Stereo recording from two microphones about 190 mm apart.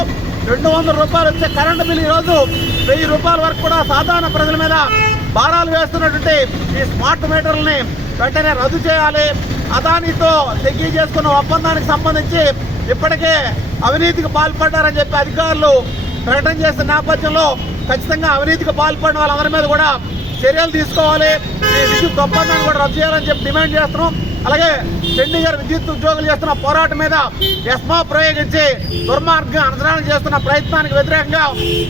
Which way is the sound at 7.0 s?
15° right (ahead or behind).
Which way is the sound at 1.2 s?
15° right (ahead or behind).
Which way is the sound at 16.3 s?
15° right (ahead or behind).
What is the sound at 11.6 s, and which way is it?
Speech, 15° right (ahead or behind).